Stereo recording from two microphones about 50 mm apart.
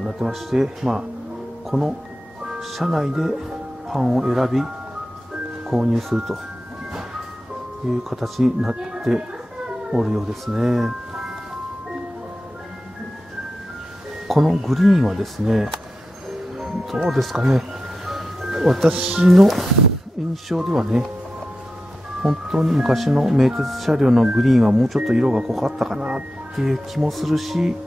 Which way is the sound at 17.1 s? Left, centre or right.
Centre.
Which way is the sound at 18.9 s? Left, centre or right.
Right.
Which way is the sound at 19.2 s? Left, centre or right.
Centre.